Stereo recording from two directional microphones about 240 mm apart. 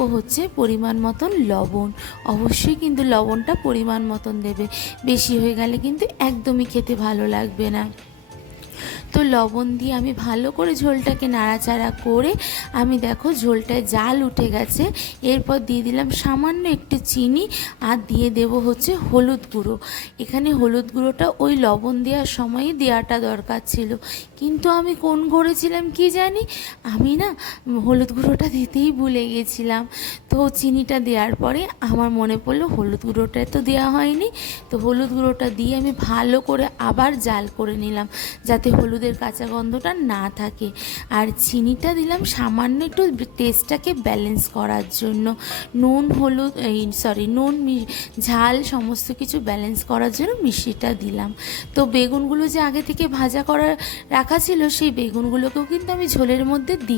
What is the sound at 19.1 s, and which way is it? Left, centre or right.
Speech, left.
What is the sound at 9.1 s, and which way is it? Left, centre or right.
Speech, left.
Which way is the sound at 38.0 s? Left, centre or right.
Left.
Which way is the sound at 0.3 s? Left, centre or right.
Left.